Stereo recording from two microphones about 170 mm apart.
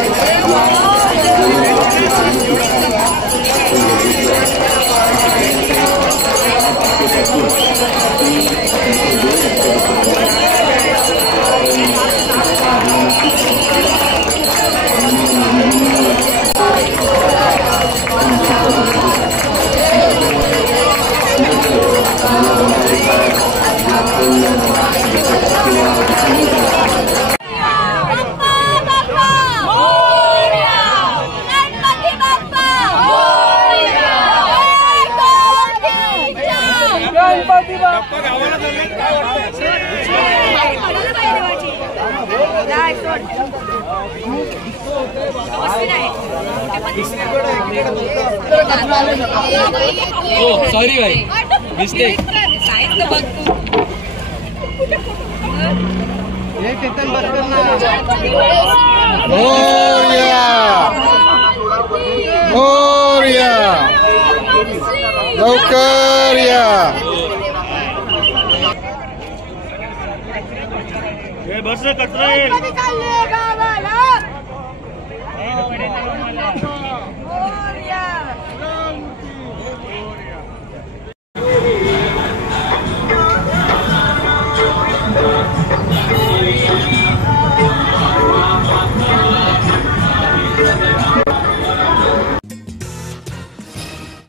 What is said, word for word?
sorry भाई mistake ये कितन बस करना मोरिया मोरिया लवकर या ये बस कचरा है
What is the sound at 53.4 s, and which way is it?
Speech, 35° right (ahead or behind).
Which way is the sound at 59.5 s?
Centre (ahead or behind).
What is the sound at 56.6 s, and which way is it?
Speech, 60° right (ahead or behind).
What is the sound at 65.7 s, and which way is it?
Speech, centre (ahead or behind).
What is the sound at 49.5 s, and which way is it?
Speech, 60° left (ahead or behind).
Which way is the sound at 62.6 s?
Centre (ahead or behind).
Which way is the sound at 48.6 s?
25° left (ahead or behind).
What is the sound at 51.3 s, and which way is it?
Chatter, 65° left (ahead or behind).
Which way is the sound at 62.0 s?
65° right (ahead or behind).